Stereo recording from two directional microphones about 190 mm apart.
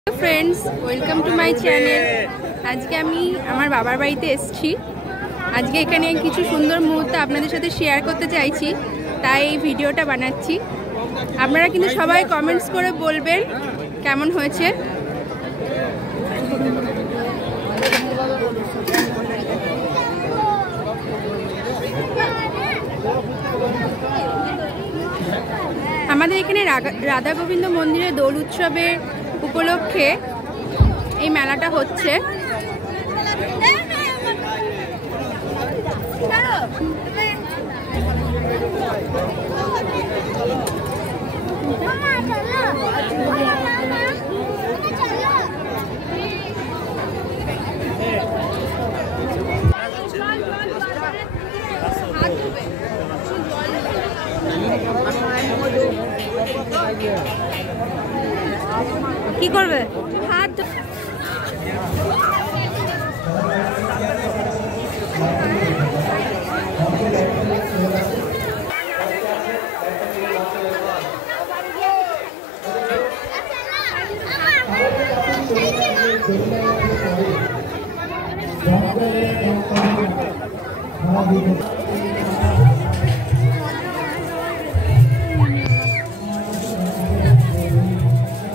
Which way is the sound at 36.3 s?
20° left (ahead or behind).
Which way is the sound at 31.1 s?
Centre (ahead or behind).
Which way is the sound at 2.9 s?
Centre (ahead or behind).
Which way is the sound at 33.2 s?
65° left (ahead or behind).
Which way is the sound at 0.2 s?
Centre (ahead or behind).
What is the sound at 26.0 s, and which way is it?
Speech, 5° right (ahead or behind).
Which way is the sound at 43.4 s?
10° right (ahead or behind).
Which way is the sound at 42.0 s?
10° left (ahead or behind).